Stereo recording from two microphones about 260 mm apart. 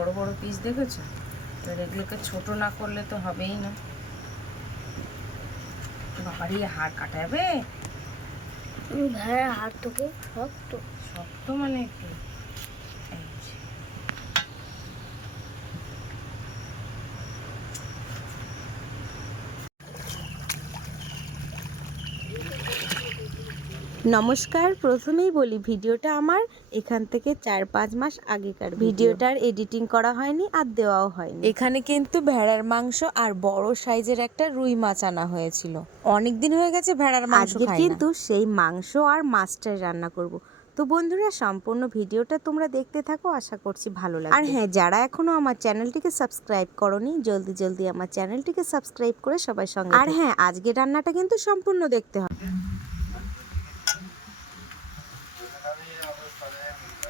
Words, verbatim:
বড় বড় পিস দেখেছো? এবার এগুলোকে ছোটো না করলে তো হবেই না। বাবারই হাড় কাটা যাবে। হ্যাঁ, হাড় তো খুব শক্ত। শক্ত মানে কি? নমস্কার। প্রথমেই বলি, ভিডিওটা আমার এখান থেকে চার পাঁচ মাস আগেকার। ভিডিওটার এডিটিং করা হয়নি আর দেওয়াও হয়নি। এখানে কিন্তু ভেড়ার মাংস আর বড় সাইজের একটা রুই মাছ আনা হয়েছিল। অনেক দিন হয়ে গেছে ভেড়ার মাংস খাই না, কিন্তু সেই মাংস আর মাছটাই রান্না করব। তো বন্ধুরা, সম্পূর্ণ ভিডিওটা তোমরা দেখতে থাকো, আশা করছি ভালো লাগবে। আর হ্যাঁ, যারা এখনো আমার চ্যানেলটিকে সাবস্ক্রাইব করোনি, জলদি জলদি আমার চ্যানেলটিকে সাবস্ক্রাইব করে সবাই সঙ্গে। আর হ্যাঁ, আজকে রান্নাটা কিন্তু সম্পূর্ণ দেখতে হবে।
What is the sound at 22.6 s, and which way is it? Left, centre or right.
Boat, centre.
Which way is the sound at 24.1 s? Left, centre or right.
Right.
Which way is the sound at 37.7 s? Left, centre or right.
Right.